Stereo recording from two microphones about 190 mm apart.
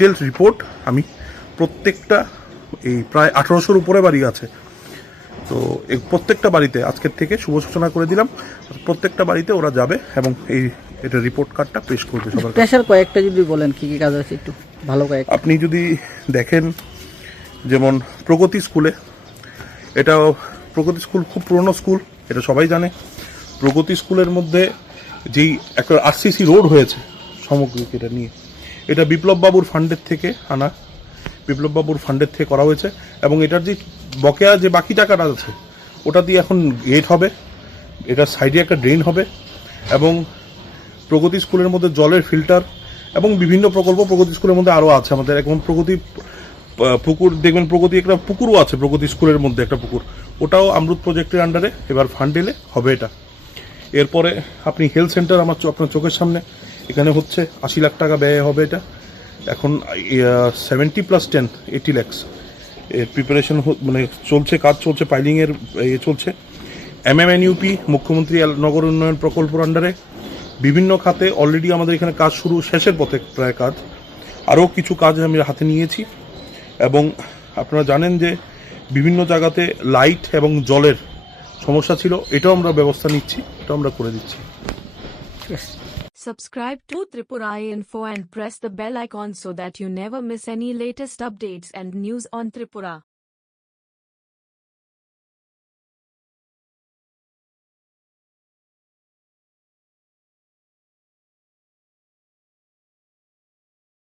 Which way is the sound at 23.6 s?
15° left (ahead or behind).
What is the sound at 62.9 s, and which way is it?
Speech, 10° left (ahead or behind).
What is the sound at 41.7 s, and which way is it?
A man's voice, 20° left (ahead or behind).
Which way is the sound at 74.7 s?
15° left (ahead or behind).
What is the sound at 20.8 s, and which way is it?
Speech, 10° left (ahead or behind).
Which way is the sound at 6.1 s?
5° left (ahead or behind).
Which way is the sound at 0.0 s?
5° left (ahead or behind).